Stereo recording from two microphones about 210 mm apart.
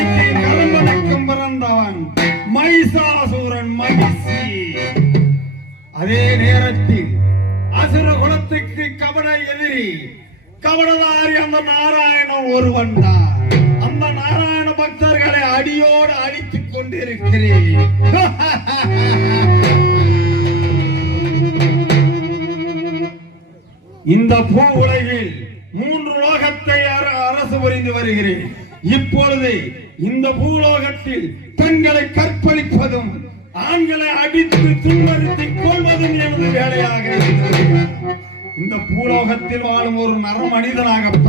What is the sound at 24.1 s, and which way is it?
Speech, 55° left (ahead or behind).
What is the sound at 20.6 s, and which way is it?
Music, 55° left (ahead or behind).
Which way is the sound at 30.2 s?
55° left (ahead or behind).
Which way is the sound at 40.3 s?
50° left (ahead or behind).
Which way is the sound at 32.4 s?
50° left (ahead or behind).